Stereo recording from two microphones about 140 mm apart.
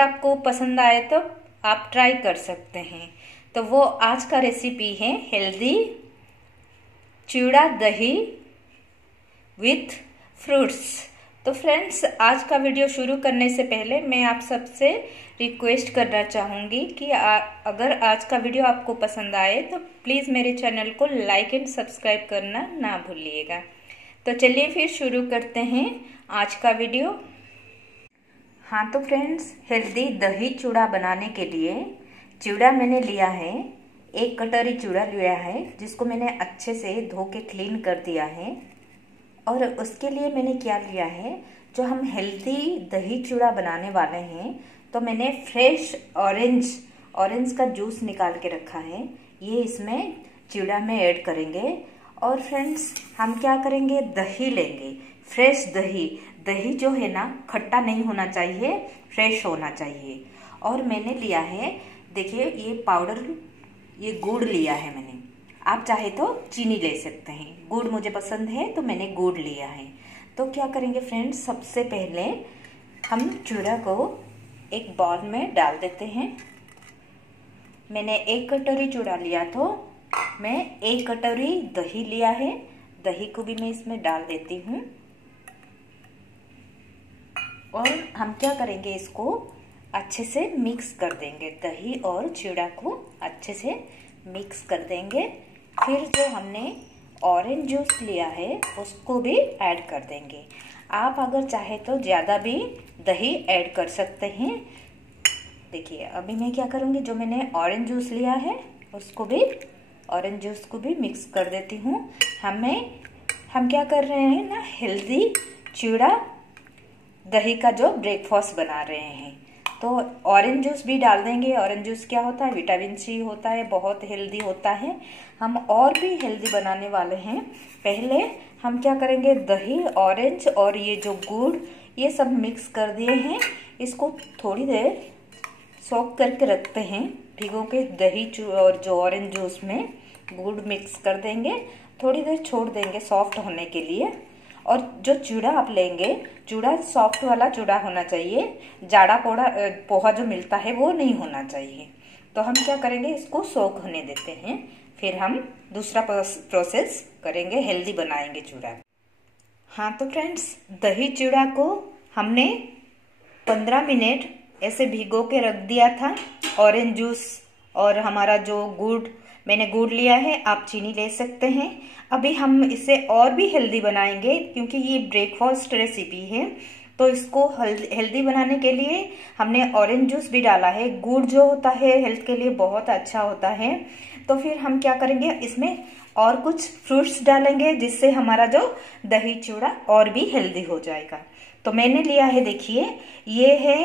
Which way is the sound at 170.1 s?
15° left (ahead or behind).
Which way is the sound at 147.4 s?
10° left (ahead or behind).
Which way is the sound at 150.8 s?
10° left (ahead or behind).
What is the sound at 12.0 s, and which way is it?
A woman's voice, 10° left (ahead or behind).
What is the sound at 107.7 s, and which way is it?
A woman's voice, 10° left (ahead or behind).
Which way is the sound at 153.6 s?
5° left (ahead or behind).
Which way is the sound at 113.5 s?
5° left (ahead or behind).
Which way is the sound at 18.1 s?
20° left (ahead or behind).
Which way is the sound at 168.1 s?
15° left (ahead or behind).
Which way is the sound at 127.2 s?
5° left (ahead or behind).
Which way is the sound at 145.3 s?
Centre (ahead or behind).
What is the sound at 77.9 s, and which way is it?
A woman's voice, 20° left (ahead or behind).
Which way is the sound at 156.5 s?
15° left (ahead or behind).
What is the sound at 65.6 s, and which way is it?
A woman's voice, centre (ahead or behind).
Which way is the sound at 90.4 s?
5° left (ahead or behind).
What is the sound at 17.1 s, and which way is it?
A woman's voice, 5° left (ahead or behind).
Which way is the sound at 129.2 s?
5° left (ahead or behind).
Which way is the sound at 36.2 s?
Centre (ahead or behind).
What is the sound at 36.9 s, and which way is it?
A woman's voice, 20° left (ahead or behind).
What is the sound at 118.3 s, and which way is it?
A woman's voice, 15° left (ahead or behind).